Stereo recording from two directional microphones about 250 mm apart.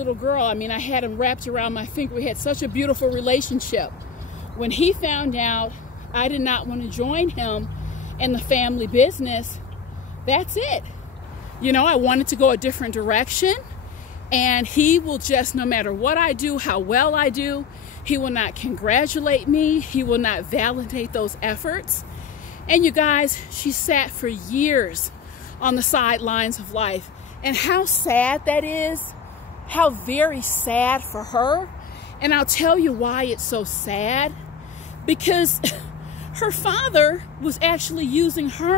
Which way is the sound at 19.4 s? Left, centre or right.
Left.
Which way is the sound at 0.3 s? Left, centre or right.
Left.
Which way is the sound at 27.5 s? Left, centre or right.
Left.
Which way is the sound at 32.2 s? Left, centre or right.
Left.